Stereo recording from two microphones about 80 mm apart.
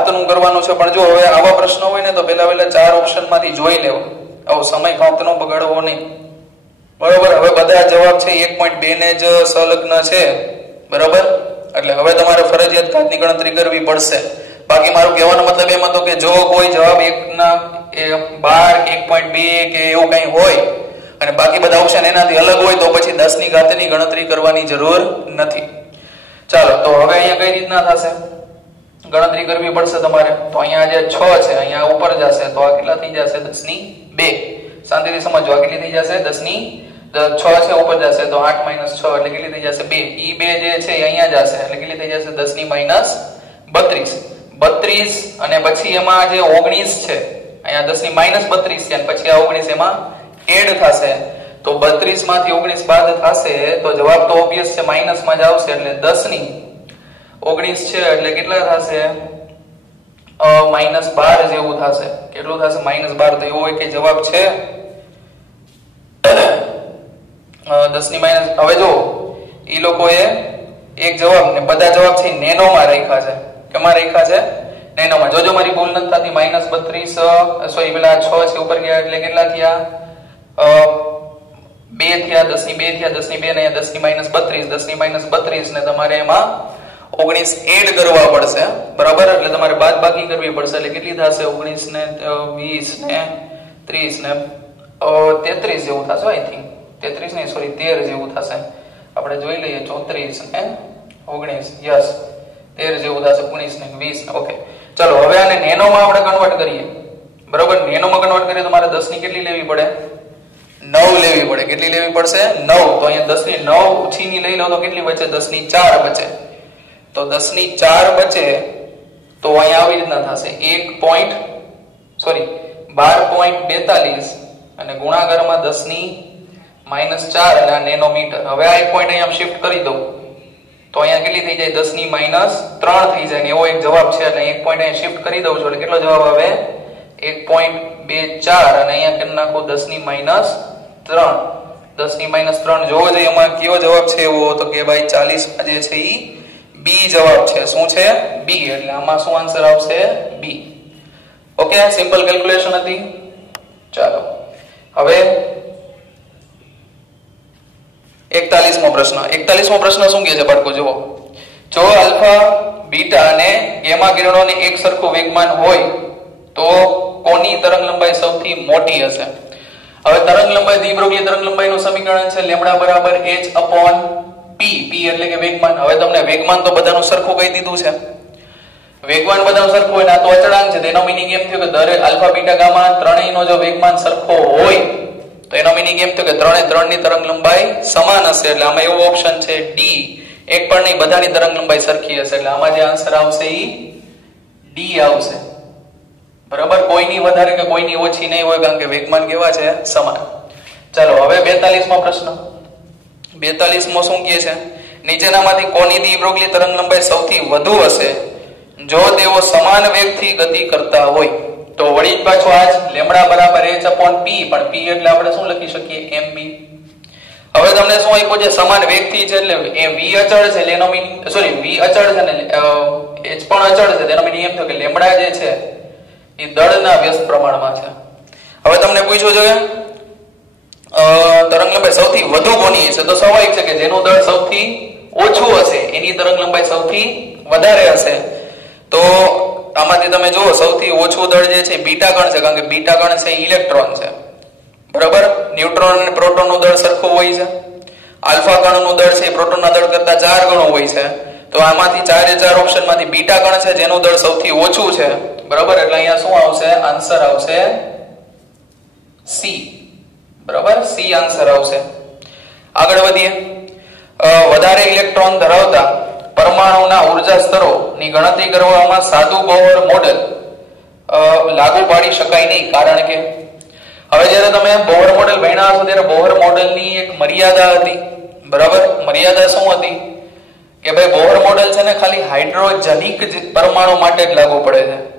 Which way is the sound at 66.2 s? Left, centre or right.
Right.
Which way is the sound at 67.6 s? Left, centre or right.
Right.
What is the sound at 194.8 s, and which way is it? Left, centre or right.
A man's voice, centre.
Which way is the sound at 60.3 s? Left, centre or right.
Centre.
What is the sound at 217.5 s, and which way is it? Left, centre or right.
A man's voice, centre.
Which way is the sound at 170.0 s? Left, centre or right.
Centre.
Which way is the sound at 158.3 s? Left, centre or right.
Right.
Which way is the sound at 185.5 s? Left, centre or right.
Centre.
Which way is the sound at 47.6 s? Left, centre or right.
Right.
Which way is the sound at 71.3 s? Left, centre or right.
Right.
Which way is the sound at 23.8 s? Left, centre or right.
Right.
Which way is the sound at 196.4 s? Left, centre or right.
Centre.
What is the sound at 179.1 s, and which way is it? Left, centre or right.
A man's voice, centre.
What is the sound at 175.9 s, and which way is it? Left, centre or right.
A man's voice, centre.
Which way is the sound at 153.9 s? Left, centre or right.
Centre.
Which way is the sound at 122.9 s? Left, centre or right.
Right.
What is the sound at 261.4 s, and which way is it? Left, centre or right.
A man's voice, centre.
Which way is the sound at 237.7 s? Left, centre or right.
Centre.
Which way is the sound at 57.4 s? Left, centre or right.
Right.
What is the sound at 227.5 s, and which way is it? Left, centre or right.
A man's voice, right.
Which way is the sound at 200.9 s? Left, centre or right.
Centre.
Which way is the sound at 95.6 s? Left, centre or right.
Centre.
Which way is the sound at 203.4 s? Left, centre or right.
Right.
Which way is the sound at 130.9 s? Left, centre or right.
Centre.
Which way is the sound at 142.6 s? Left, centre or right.
Right.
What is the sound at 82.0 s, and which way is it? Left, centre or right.
A man's voice, centre.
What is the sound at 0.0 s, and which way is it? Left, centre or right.
A man's voice, right.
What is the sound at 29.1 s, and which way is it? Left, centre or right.
A man's voice, centre.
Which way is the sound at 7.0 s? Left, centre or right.
Right.